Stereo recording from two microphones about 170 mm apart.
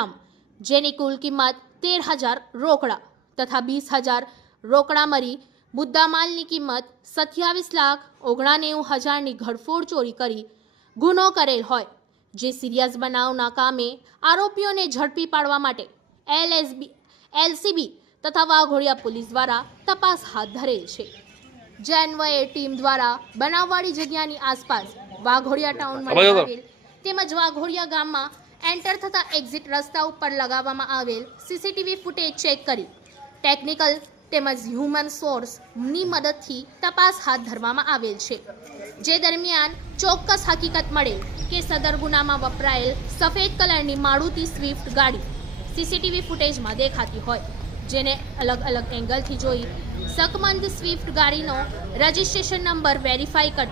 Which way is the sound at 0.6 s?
30° right (ahead or behind).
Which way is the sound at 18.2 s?
25° right (ahead or behind).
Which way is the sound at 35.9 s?
25° right (ahead or behind).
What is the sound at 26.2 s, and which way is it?
A man's voice, centre (ahead or behind).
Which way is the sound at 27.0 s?
25° right (ahead or behind).